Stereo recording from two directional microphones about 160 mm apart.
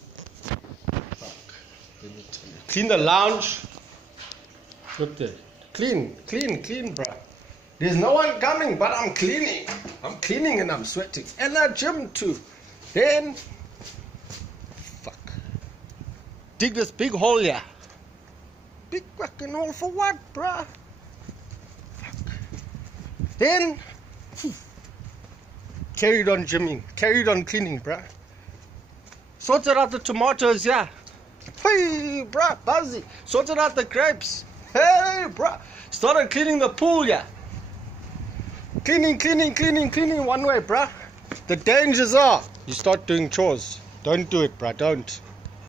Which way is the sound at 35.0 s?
5° left (ahead or behind).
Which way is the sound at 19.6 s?
20° left (ahead or behind).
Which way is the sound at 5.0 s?
35° right (ahead or behind).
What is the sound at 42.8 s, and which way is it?
Speech, centre (ahead or behind).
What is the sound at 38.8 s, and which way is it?
A man's voice, 20° left (ahead or behind).